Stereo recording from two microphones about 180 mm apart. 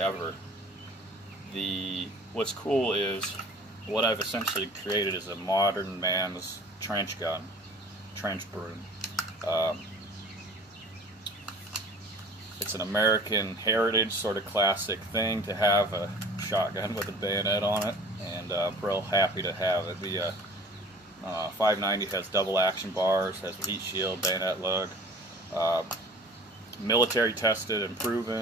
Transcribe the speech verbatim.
ever. The what's cool is what I've essentially created is a modern man's trench gun, trench broom. Um, it's an American heritage sort of classic thing to have a shotgun with a bayonet on it, and uh, I'm real happy to have it. The uh, uh, five ninety has double action bars, has heat shield, bayonet lug, uh, military tested and proven.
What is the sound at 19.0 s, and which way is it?
Speech, 20° left (ahead or behind).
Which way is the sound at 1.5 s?
5° left (ahead or behind).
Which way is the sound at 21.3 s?
20° left (ahead or behind).